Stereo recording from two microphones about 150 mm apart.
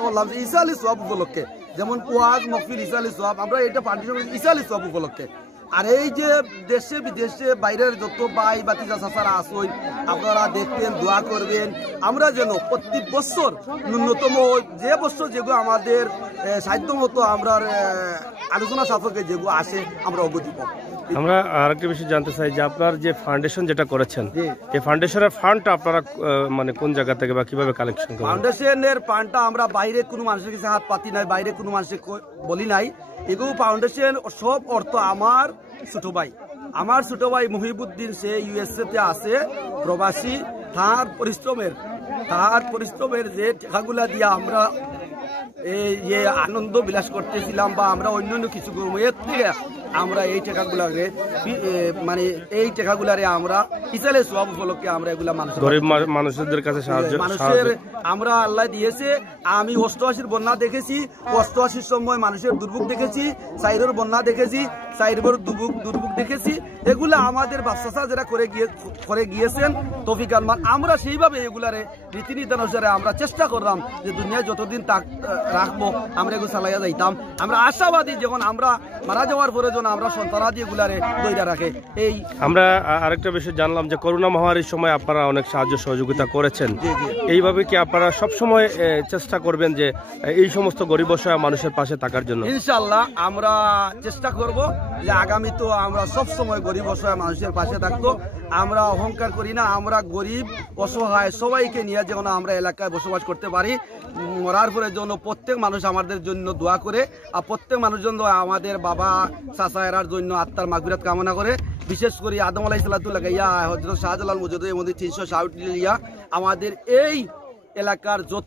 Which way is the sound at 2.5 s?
45° right (ahead or behind).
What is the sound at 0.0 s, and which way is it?
A man's voice, 20° right (ahead or behind).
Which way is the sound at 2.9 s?
20° right (ahead or behind).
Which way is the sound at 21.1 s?
5° left (ahead or behind).